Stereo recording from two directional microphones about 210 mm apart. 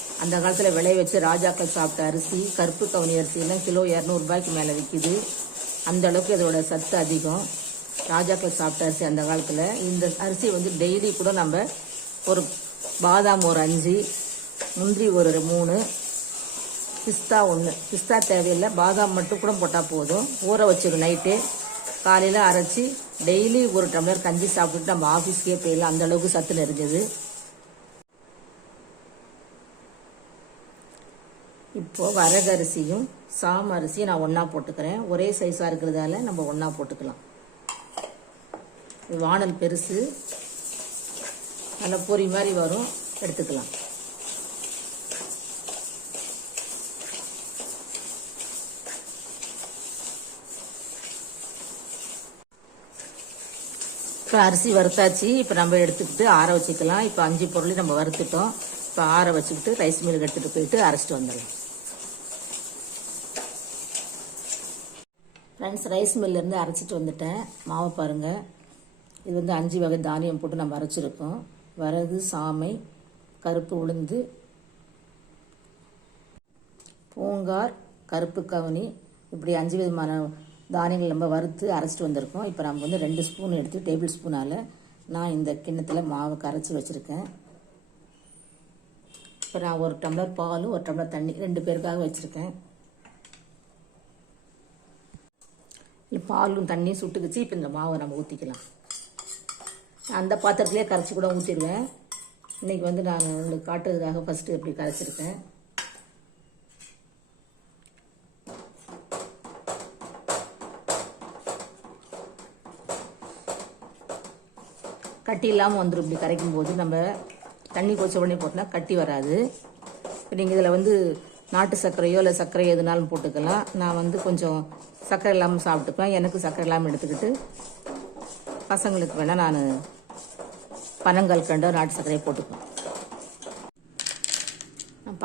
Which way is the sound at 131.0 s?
45° right (ahead or behind).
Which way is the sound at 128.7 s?
45° right (ahead or behind).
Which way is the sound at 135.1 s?
40° right (ahead or behind).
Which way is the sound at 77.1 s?
15° right (ahead or behind).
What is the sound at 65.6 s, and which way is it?
A woman's voice, 25° right (ahead or behind).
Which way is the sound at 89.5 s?
35° right (ahead or behind).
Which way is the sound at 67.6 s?
20° right (ahead or behind).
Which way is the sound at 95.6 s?
50° right (ahead or behind).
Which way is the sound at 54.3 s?
50° right (ahead or behind).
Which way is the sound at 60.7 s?
50° right (ahead or behind).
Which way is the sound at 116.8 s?
50° right (ahead or behind).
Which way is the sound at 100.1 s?
50° right (ahead or behind).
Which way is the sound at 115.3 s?
45° right (ahead or behind).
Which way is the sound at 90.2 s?
25° right (ahead or behind).